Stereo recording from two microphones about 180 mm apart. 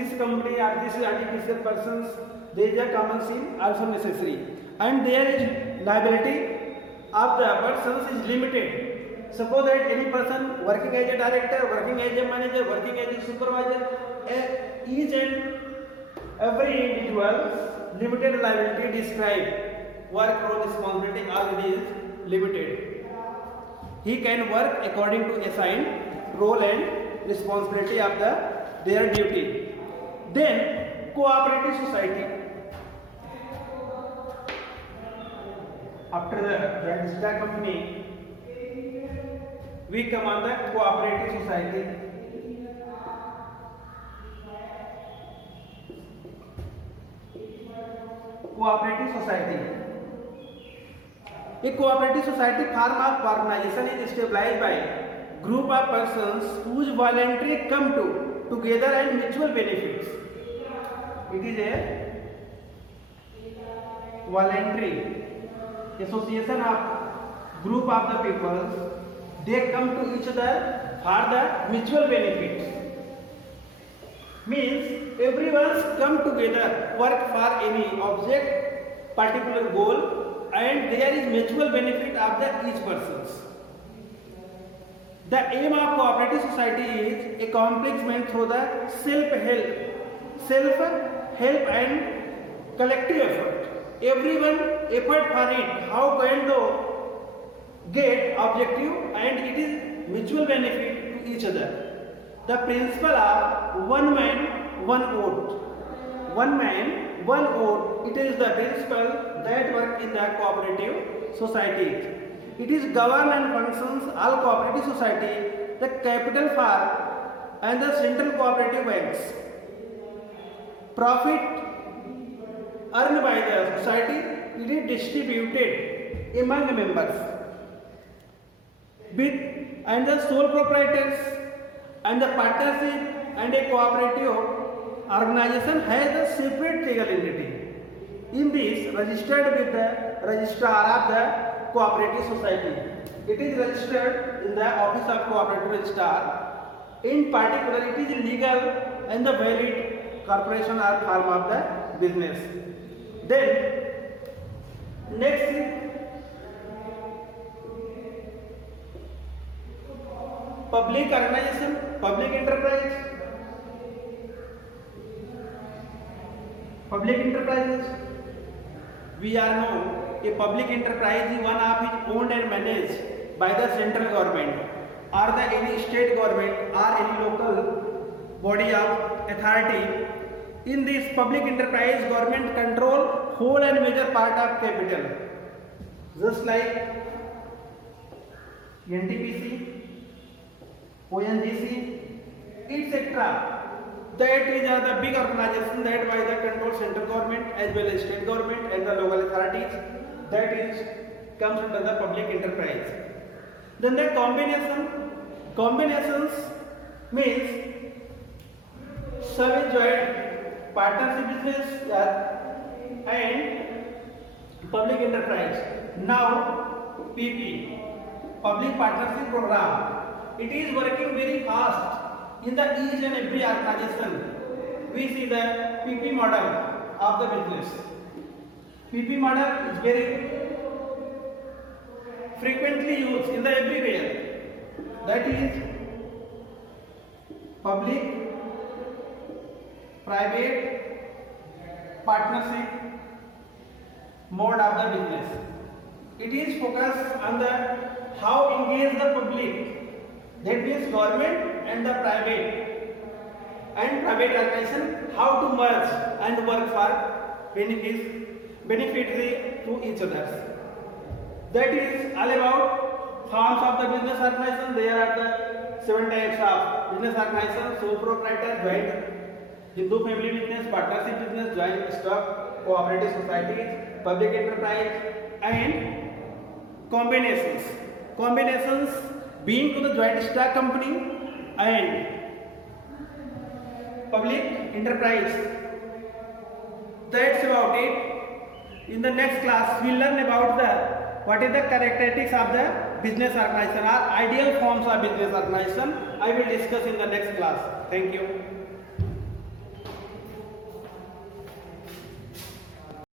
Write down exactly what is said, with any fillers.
This company artists, artificial persons, there is a common sin also necessary, and there is liability of the persons is limited. Suppose that any person working as a director, working as a manager, working as a supervisor, each and every individual limited liability described. Work role responsibility already is limited. He can work according to assigned role and responsibility of the their duty. Then cooperative society. After the registered company, we come on the cooperative society. Cooperative society. A cooperative society form of organization is established by group of persons whose voluntary come to together and mutual benefits. It is a voluntary association of group of the people. They come to each other for the mutual benefits. Means everyone come together, work for any object, particular goal, and there is mutual benefit of the each persons. The aim of cooperative society is accomplishment through the self-help, self-help and collective effort. Everyone effort for it. How can they get objective, and it is mutual benefit to each other. The principle of one man, one vote. One man, one vote. It is the principle that work in the cooperative society. It is govern and functions all cooperative society, the capital for and the central cooperative banks. Profit earned by the society, it is distributed among members. With and the sole proprietors and the partnership and a cooperative organization has a separate legal entity. In this, registered with the registrar of the cooperative society. It is registered in the office of cooperative registrar. In particular, it is legal and the valid corporation or form of the business. Then, next is public organization, public enterprise. Public enterprises. We all know a public enterprise is one of is owned and managed by the central government or the any state government or any local body of authority. In this public enterprise, government control whole and major part of capital, just like N T P C, O N G C, et cetera. That is uh, the big organization that by the control central government as well as state government and the local authorities. That is comes under the public enterprise. Then the combination combinations means sub-joint partnership business uh, and public enterprise. Now P P, public partnership program. It is working very fast in the each and every organization. We see the P P model of the business. P P model is very frequently used in the everywhere. That is public private partnership mode of the business. It is focused on the how engage the public. That means government and the private and private organization, how to merge and work for benefit, benefit to each other. That is all about forms of the business organization. There are the seven types of business organization: sole proprietor, joint, Hindu family business, partnership business, joint stock, cooperative societies, public enterprise, and combinations. Combinations being to the joint stock company and public enterprise. That's about it. In the next class, we will learn about the what is the characteristics of the business organization or ideal forms of business organization. I will discuss in the next class. Thank you.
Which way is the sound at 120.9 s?
25° right (ahead or behind).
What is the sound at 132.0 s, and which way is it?
Speech, 30° right (ahead or behind).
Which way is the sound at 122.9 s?
30° right (ahead or behind).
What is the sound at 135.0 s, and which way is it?
Speech, 30° right (ahead or behind).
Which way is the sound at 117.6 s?
25° right (ahead or behind).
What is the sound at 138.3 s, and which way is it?
Speech, 20° right (ahead or behind).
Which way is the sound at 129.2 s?
30° right (ahead or behind).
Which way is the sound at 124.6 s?
25° right (ahead or behind).